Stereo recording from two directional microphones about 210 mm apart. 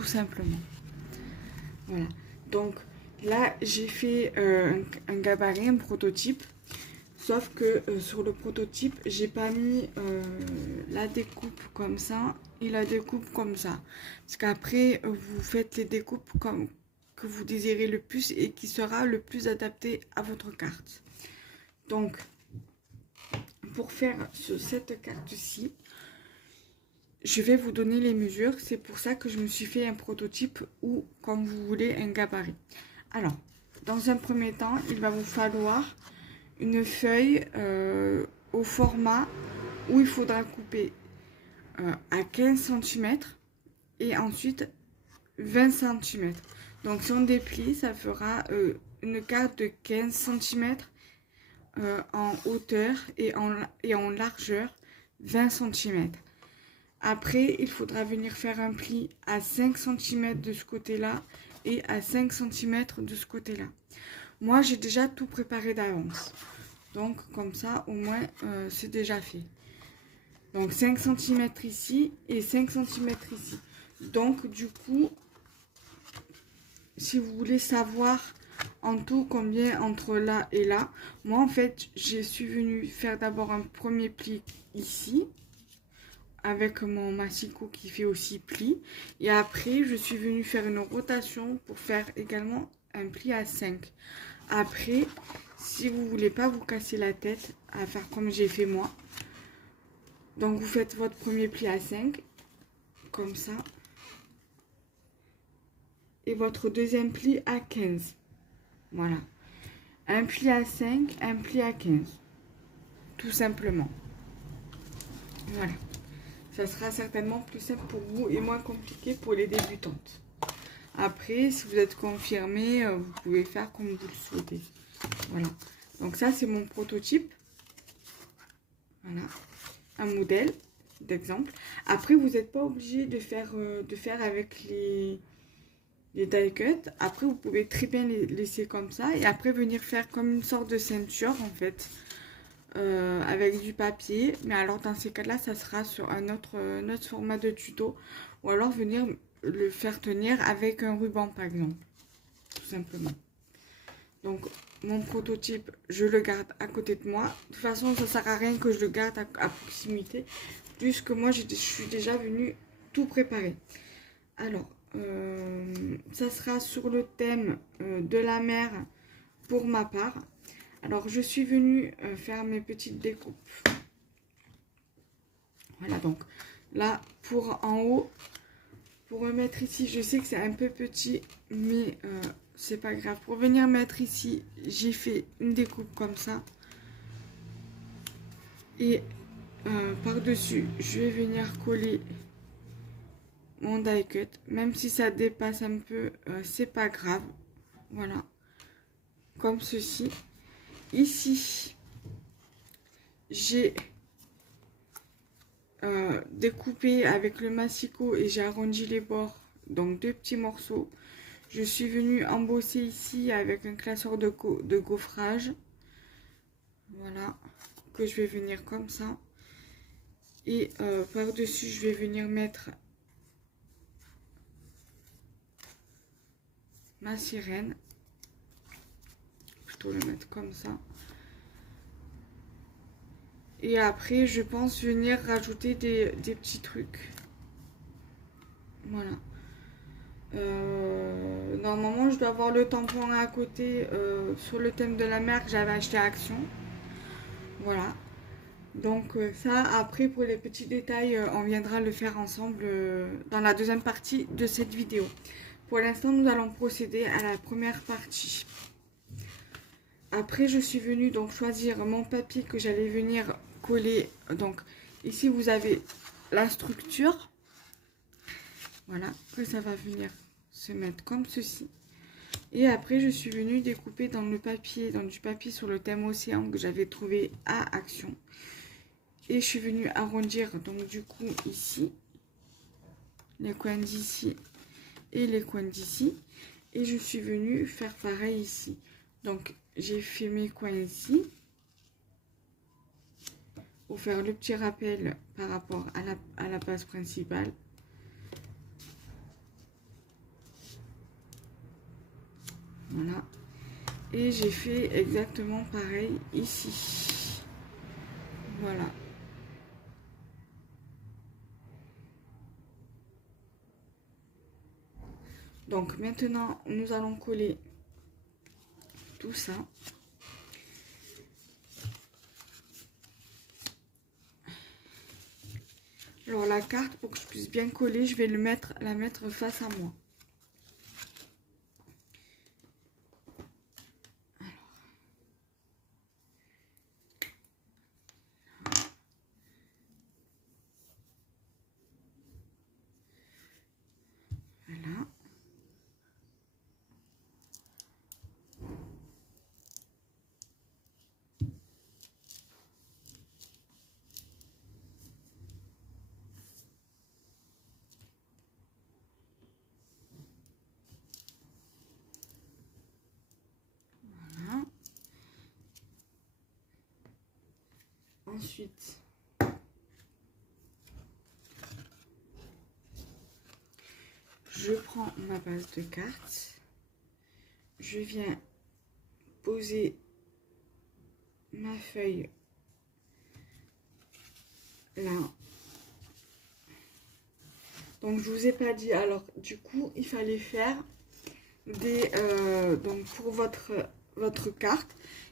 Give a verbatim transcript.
tout simplement. Voilà, donc là j'ai fait euh, un, un gabarit, un prototype, sauf que euh, sur le prototype j'ai pas mis euh, la découpe comme ça et la découpe comme ça, parce qu'après vous faites les découpes comme que vous désirez le plus et qui sera le plus adapté à votre carte. Donc pour faire ce, cette carte-ci, je vais vous donner les mesures. C'est pour ça que je me suis fait un prototype ou, comme vous voulez, un gabarit. Alors, dans un premier temps, il va vous falloir une feuille euh, au format où il faudra couper euh, à quinze centimètres et ensuite vingt centimètres. Donc, si on déplie, ça fera euh, une carte de quinze centimètres euh, en hauteur et en, et en largeur vingt centimètres. Après, il faudra venir faire un pli à cinq centimètres de ce côté-là et à cinq centimètres de ce côté-là. Moi, j'ai déjà tout préparé d'avance. Donc, comme ça, au moins, euh, c'est déjà fait. Donc, cinq centimètres ici et cinq centimètres ici. Donc, du coup, si vous voulez savoir en tout combien entre là et là, moi, en fait, je suis venue faire d'abord un premier pli ici, avec mon massicot qui fait aussi pli, et après je suis venue faire une rotation pour faire également un pli à cinq. Après, si vous voulez pas vous casser la tête à faire comme j'ai fait moi, donc vous faites votre premier pli à cinq comme ça et votre deuxième pli à quinze. Voilà, un pli à cinq, un pli à quinze, tout simplement. Voilà, ça sera certainement plus simple pour vous et moins compliqué pour les débutantes. Après, si vous êtes confirmé, vous pouvez faire comme vous le souhaitez. Voilà. Donc ça, c'est mon prototype. Voilà. Un modèle d'exemple. Après, vous n'êtes pas obligé de faire, euh, de faire avec les, les die cuts. Après, vous pouvez très bien les laisser comme ça. Et après, venir faire comme une sorte de ceinture, en fait. Euh, avec du papier, mais alors dans ces cas là ça sera sur un autre, un autre format de tuto, ou alors venir le faire tenir avec un ruban par exemple, tout simplement. Donc mon prototype je le garde à côté de moi. De toute façon ça sert à rien que je le garde à, à proximité, puisque moi je suis déjà venue tout préparer. Alors euh, ça sera sur le thème euh, de la mer pour ma part. Alors, je suis venue euh, faire mes petites découpes. Voilà, donc là, pour en haut, pour me mettre ici, je sais que c'est un peu petit, mais euh, c'est pas grave. Pour venir mettre ici, j'ai fait une découpe comme ça. Et euh, par-dessus, je vais venir coller mon die cut. Même si ça dépasse un peu, euh, c'est pas grave. Voilà, comme ceci. Ici, j'ai euh, découpé avec le massicot et j'ai arrondi les bords, donc deux petits morceaux. Je suis venue embosser ici avec un classeur de, de gaufrage. Voilà, que je vais venir comme ça. Et euh, par-dessus, je vais venir mettre ma sirène. Plutôt le mettre comme ça. Et après, je pense venir rajouter des, des petits trucs. Voilà. Euh, normalement, je dois avoir le tampon à côté euh, sur le thème de la mer que j'avais acheté à Action. Voilà. Donc euh, ça, après, pour les petits détails, euh, on viendra le faire ensemble euh, dans la deuxième partie de cette vidéo. Pour l'instant, nous allons procéder à la première partie. Après, je suis venue donc choisir mon papier que j'allais venir coller. Donc ici, vous avez la structure. Voilà, après ça va venir se mettre comme ceci. Et après, je suis venue découper dans le papier, dans du papier sur le thème océan que j'avais trouvé à Action. Et je suis venue arrondir, donc du coup, ici, les coins d'ici et les coins d'ici. Et je suis venue faire pareil ici. Donc, j'ai fait mes coins ici. Pour faire le petit rappel par rapport à la, à la base principale. Voilà. Et j'ai fait exactement pareil ici. Voilà. Donc maintenant, nous allons coller tout ça. Alors la carte, pour que je puisse bien coller, je vais le mettre, la mettre face à moi. Voilà. Ensuite, je prends ma base de cartes, je viens poser ma feuille là. Donc je vous ai pas dit, alors du coup il fallait faire des euh, donc pour votre votre carte,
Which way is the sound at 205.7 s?
45° right (ahead or behind).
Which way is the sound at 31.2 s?
55° right (ahead or behind).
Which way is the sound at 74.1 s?
40° right (ahead or behind).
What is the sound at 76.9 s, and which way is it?
Speech, 40° right (ahead or behind).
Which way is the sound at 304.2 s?
45° right (ahead or behind).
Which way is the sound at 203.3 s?
45° right (ahead or behind).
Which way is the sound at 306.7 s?
45° right (ahead or behind).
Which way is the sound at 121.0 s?
40° right (ahead or behind).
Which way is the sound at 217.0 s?
55° right (ahead or behind).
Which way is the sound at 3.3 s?
40° right (ahead or behind).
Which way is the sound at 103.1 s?
40° right (ahead or behind).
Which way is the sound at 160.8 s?
40° right (ahead or behind).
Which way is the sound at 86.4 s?
45° right (ahead or behind).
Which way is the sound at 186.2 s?
50° right (ahead or behind).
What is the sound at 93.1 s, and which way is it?
A woman's voice, 50° right (ahead or behind).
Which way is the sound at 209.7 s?
45° right (ahead or behind).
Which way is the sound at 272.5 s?
45° right (ahead or behind).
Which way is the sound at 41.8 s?
55° right (ahead or behind).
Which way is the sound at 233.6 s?
50° right (ahead or behind).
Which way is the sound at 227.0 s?
50° right (ahead or behind).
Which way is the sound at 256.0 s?
40° right (ahead or behind).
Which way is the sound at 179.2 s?
40° right (ahead or behind).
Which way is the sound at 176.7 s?
45° right (ahead or behind).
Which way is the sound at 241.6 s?
40° right (ahead or behind).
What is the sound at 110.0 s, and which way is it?
A woman's voice, 40° right (ahead or behind).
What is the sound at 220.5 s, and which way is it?
Speech, 55° right (ahead or behind).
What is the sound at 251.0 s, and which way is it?
Speech, 45° right (ahead or behind).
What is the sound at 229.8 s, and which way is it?
Speech, 50° right (ahead or behind).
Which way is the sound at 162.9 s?
40° right (ahead or behind).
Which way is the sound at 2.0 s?
40° right (ahead or behind).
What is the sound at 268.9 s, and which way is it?
Speech, 50° right (ahead or behind).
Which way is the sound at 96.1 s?
45° right (ahead or behind).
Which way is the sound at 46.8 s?
50° right (ahead or behind).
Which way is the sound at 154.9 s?
45° right (ahead or behind).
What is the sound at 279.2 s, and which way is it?
Speech, 45° right (ahead or behind).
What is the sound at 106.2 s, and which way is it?
A woman's voice, 35° right (ahead or behind).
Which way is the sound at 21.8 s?
40° right (ahead or behind).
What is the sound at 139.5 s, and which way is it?
Speech, 50° right (ahead or behind).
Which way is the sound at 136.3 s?
45° right (ahead or behind).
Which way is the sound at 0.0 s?
50° right (ahead or behind).